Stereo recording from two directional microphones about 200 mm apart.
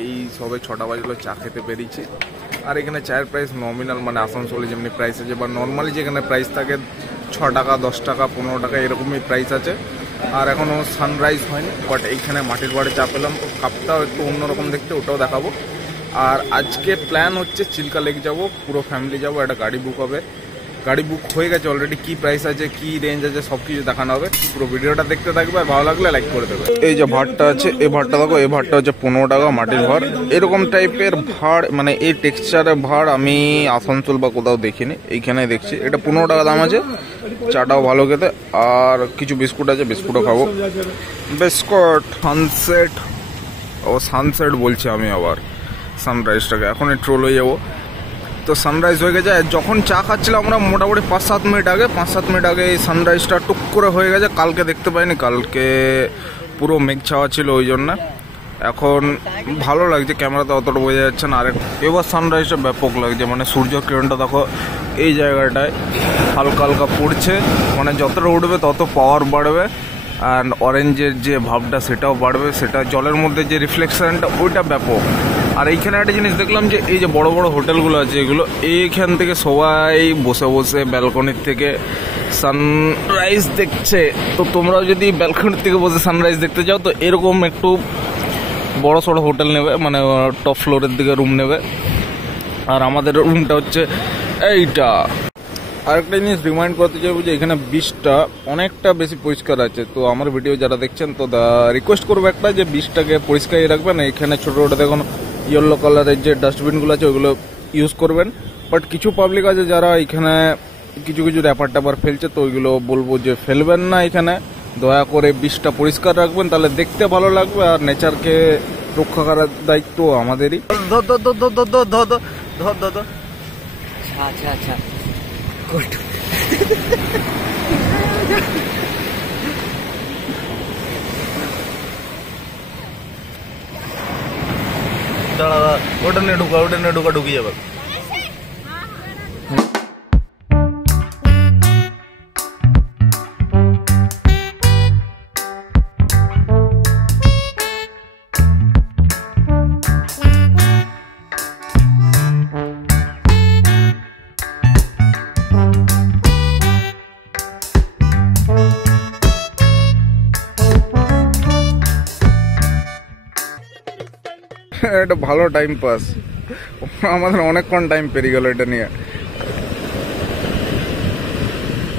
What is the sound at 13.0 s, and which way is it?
Speech, 5° left (ahead or behind).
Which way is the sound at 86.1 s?
5° right (ahead or behind).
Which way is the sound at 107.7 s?
Centre (ahead or behind).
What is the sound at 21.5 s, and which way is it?
Speech, centre (ahead or behind).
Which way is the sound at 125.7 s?
45° right (ahead or behind).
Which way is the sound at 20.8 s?
Centre (ahead or behind).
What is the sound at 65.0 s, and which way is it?
Speech, centre (ahead or behind).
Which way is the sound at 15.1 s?
5° right (ahead or behind).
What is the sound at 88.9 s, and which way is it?
Speech, 5° right (ahead or behind).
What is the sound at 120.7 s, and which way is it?
A man's voice, centre (ahead or behind).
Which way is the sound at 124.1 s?
35° right (ahead or behind).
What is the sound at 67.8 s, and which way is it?
Speech, centre (ahead or behind).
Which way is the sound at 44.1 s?
10° left (ahead or behind).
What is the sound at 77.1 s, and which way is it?
Speech, 5° left (ahead or behind).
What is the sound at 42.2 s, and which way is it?
Speech, 20° left (ahead or behind).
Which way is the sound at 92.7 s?
Centre (ahead or behind).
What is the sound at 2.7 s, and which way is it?
Speech, centre (ahead or behind).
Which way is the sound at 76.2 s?
15° right (ahead or behind).